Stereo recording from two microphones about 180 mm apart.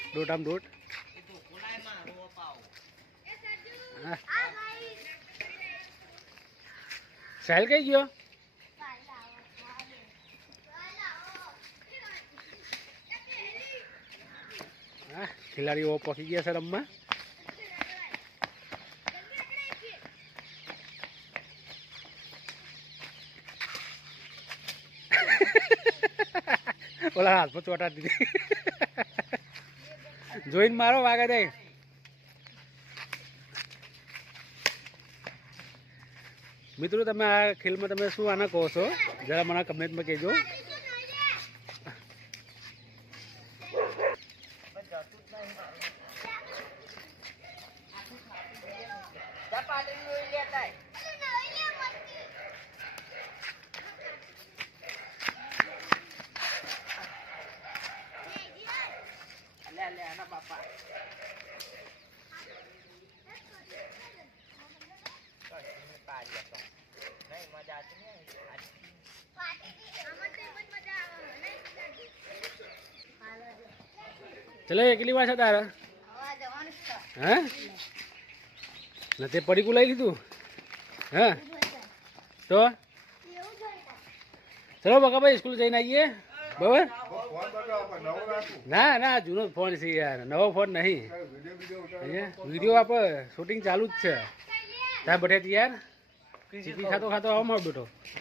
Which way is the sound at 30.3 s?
15° left (ahead or behind).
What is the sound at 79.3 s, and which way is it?
Speech, 15° left (ahead or behind).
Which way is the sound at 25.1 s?
15° left (ahead or behind).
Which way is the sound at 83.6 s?
15° left (ahead or behind).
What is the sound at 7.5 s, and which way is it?
Speech, 20° left (ahead or behind).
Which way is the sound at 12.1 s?
65° left (ahead or behind).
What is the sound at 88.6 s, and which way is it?
Speech, 15° left (ahead or behind).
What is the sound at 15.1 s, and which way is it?
Speech, 10° left (ahead or behind).